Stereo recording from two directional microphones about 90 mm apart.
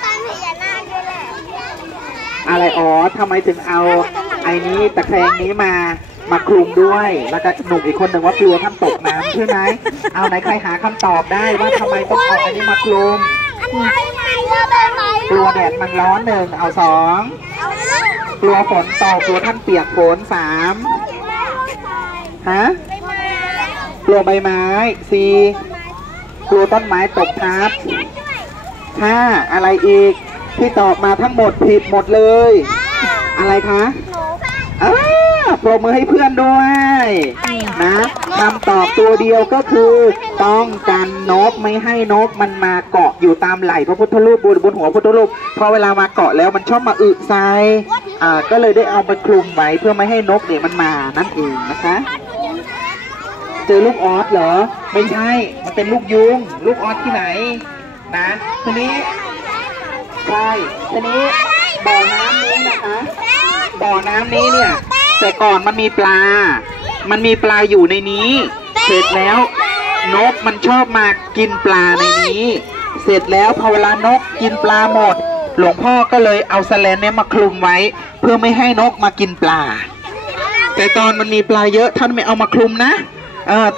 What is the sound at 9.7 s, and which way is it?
Speech, 25° right (ahead or behind).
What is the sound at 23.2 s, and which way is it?
Vehicle, 10° right (ahead or behind).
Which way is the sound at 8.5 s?
30° right (ahead or behind).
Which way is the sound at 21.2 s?
20° right (ahead or behind).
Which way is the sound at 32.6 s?
10° left (ahead or behind).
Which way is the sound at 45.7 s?
30° left (ahead or behind).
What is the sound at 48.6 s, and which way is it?
Speech, 30° left (ahead or behind).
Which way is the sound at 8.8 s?
10° right (ahead or behind).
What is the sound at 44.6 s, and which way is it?
Speech, 20° left (ahead or behind).